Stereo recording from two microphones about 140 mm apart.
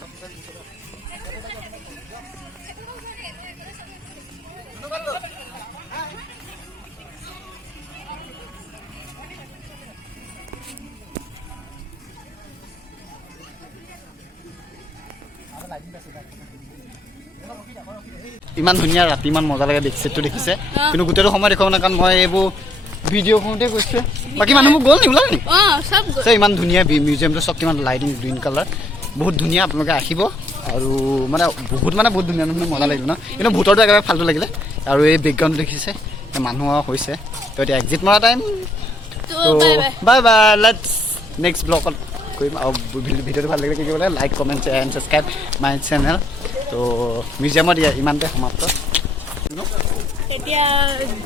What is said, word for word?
ইমান ধুনীয়া ৰাতি, ইমান মজা লাগে দেখিছেতো দেখিছে, কিন্তু গোটেইটো সময় দেখুৱা নাই কাৰণ মই এইবোৰ ভিডিঅ' কৰোঁতে কৈছে। বাকী মানুহ মোক গ'ল নি ওলাই নি? ইমান ধুনীয়া মিউজিয়ামটো চব, কিমান লাইটিং গ্ৰীণ কালাৰ, বহুত ধুনীয়া। আপোনালোকে আহিব আৰু মানে বহুত মানে বহুত ধুনীয়া ধুনীয়া মজা লাগিল ন, কিন্তু ভূতৰটো একেবাৰে ফাল্টু লাগিলে। আৰু এই বেকগ্ৰাউণ্ডটো দেখিছে মানুহ হৈছে, তো এতিয়া এক্সিট মৰা টাইম। তো বাই বাই, লেটছ নেক্সট ব্লগত কৰিম। আৰু ভিডিঅ'টো ভাল লাগিলে কি কৰিব লাগে, like comment and subscribe my channel. তো মিউজিয়ামত ইমানতে সমাপ্ত।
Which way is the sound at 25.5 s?
30° right (ahead or behind).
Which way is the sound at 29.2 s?
5° right (ahead or behind).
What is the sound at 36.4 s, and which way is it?
Speech, centre (ahead or behind).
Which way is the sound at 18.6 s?
5° right (ahead or behind).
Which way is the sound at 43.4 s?
Centre (ahead or behind).